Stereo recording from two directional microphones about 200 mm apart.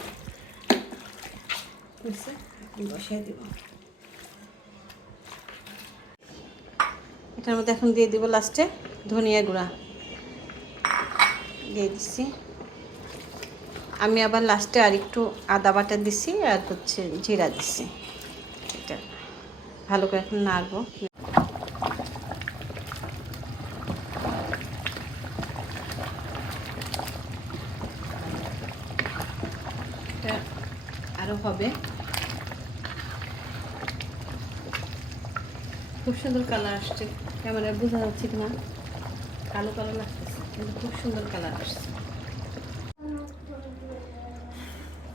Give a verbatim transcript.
বসাই দিব। এটার মধ্যে এখন দিয়ে দিব লাস্টে ধনিয়া গুঁড়া দিয়ে দিচ্ছি। আমি আবার লাস্টে আর একটু আদা বাটা দিছি আর হচ্ছে জিরা দিচ্ছি। এটা ভালো করে এখন নাড়বো। এটা আরও হবে, খুব সুন্দর কালার আসছে। ক্যামেরায় বোঝা যাচ্ছে কিনা, কালো কালো লাগতেছে কিন্তু খুব সুন্দর কালার আসছে।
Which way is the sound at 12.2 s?
5° right (ahead or behind).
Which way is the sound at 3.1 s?
35° left (ahead or behind).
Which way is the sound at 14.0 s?
Centre (ahead or behind).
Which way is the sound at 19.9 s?
10° left (ahead or behind).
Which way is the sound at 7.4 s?
Centre (ahead or behind).